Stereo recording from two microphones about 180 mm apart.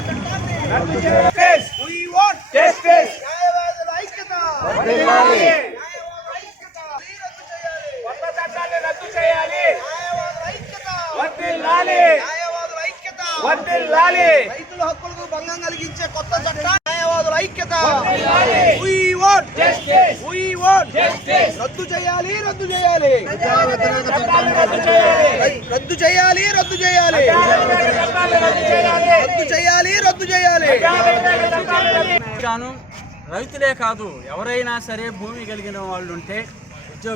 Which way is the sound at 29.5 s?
55° left (ahead or behind).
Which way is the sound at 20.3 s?
5° left (ahead or behind).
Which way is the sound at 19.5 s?
45° right (ahead or behind).